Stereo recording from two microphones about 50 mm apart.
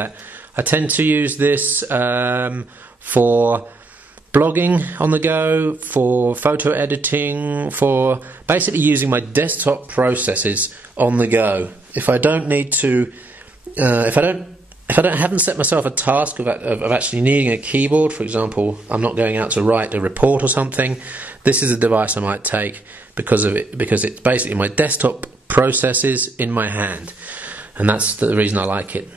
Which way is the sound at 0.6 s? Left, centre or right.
Right.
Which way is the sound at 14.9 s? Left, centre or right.
Right.